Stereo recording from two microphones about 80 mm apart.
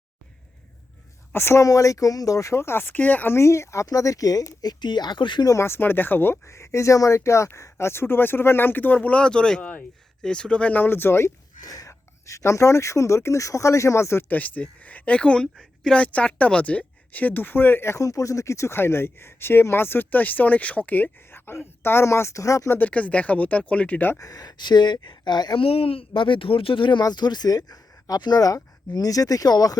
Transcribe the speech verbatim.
আসসালামু আলাইকুম দর্শক, আজকে আমি আপনাদেরকে একটি আকর্ষণীয় মাছ মার দেখাবো। এই যে আমার একটা ছোটো ভাই, ছোটো ভাইয়ের নাম কি তোমার বলো জোরে? এই ছোটো ভাইয়ের নাম হলো জয়। নামটা অনেক সুন্দর, কিন্তু সকালে সে মাছ ধরতে আসছে। এখন প্রায় চারটা বাজে, সে দুপুরে এখন পর্যন্ত কিছু খায় নাই। সে মাছ ধরতে আসছে অনেক শখে। তার মাছ ধরা আপনাদের কাছে দেখাবো, তার কোয়ালিটিটা। সে এমনভাবে ধৈর্য ধরে মাছ ধরছে, আপনারা নিজে থেকে অবাক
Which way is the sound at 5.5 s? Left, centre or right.
Left.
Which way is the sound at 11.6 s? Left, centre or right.
Left.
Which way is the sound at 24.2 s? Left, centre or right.
Left.